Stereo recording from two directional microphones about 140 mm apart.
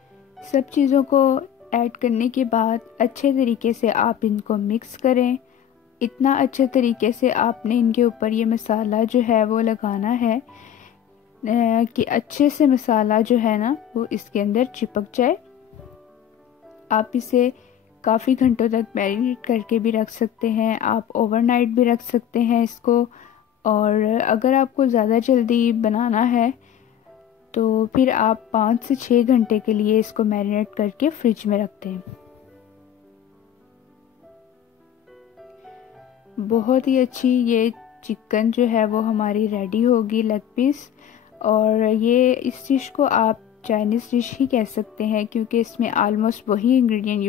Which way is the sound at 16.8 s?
60° left (ahead or behind).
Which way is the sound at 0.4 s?
60° left (ahead or behind).